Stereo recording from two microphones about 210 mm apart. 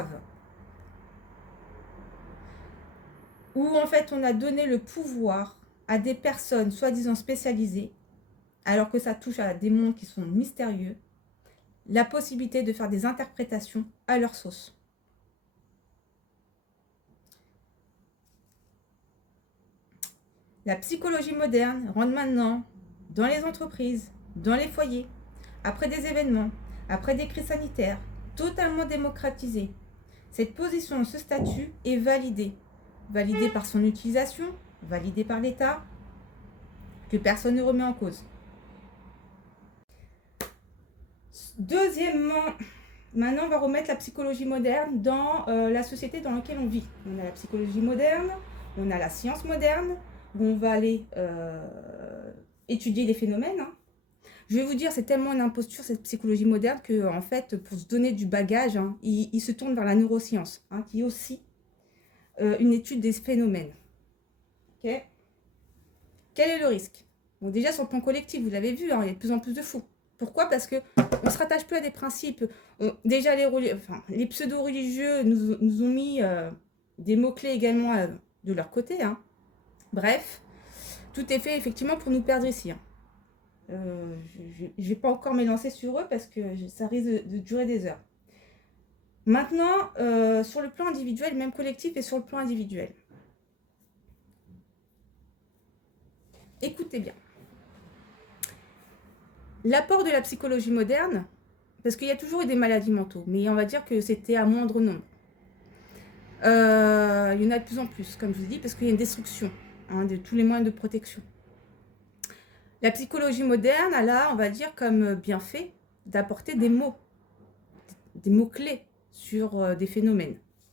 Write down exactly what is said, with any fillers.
où en fait on a donné le pouvoir à des personnes soi-disant spécialisées, alors que ça touche à des mondes qui sont mystérieux, la possibilité de faire des interprétations à leur sauce. La psychologie moderne rentre maintenant dans les entreprises, dans les foyers, après des événements, après des crises sanitaires, totalement démocratisée. Cette position, ce statut est validé. Validé par son utilisation, validé par l'État, que personne ne remet en cause. Deuxièmement, maintenant on va remettre la psychologie moderne dans euh, la société dans laquelle on vit. On a la psychologie moderne, on a la science moderne, où on va aller euh, étudier les phénomènes. Hein. Je vais vous dire, c'est tellement une imposture cette psychologie moderne que en fait, pour se donner du bagage, hein, il, il se tourne vers la neuroscience, hein, qui est aussi euh, une étude des phénomènes. Okay. Quel est le risque? Bon, déjà sur le plan collectif, vous l'avez vu, hein, il y a de plus en plus de fous. Pourquoi? Parce qu'on ne se rattache plus à des principes. On, déjà, les, enfin, les pseudo-religieux nous, nous ont mis euh, des mots-clés également euh, de leur côté. Hein. Bref, tout est fait effectivement pour nous perdre ici. Hein. Euh, je ne vais pas encore m'élancer sur eux parce que ça risque de, de durer des heures. Maintenant, euh, sur le plan individuel, même collectif et sur le plan individuel. Écoutez bien. L'apport de la psychologie moderne, parce qu'il y a toujours eu des maladies mentaux, mais on va dire que c'était à moindre nombre. Euh, il y en a de plus en plus, comme je vous dis, parce qu'il y a une destruction hein, de tous les moyens de protection. La psychologie moderne, elle a, on va dire, comme bienfait d'apporter des mots, des mots-clés sur euh, des phénomènes.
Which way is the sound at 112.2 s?
50° left (ahead or behind).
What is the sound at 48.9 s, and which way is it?
Speech, 50° left (ahead or behind).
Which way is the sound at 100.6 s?
50° left (ahead or behind).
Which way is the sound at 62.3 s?
55° left (ahead or behind).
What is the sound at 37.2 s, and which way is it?
Speech, 55° left (ahead or behind).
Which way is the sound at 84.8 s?
55° left (ahead or behind).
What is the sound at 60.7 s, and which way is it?
A woman's voice, 50° left (ahead or behind).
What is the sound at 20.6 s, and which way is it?
Speech, 55° left (ahead or behind).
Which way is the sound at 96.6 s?
50° left (ahead or behind).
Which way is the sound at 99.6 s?
50° left (ahead or behind).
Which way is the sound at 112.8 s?
50° left (ahead or behind).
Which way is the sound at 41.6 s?
55° left (ahead or behind).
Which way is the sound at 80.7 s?
50° left (ahead or behind).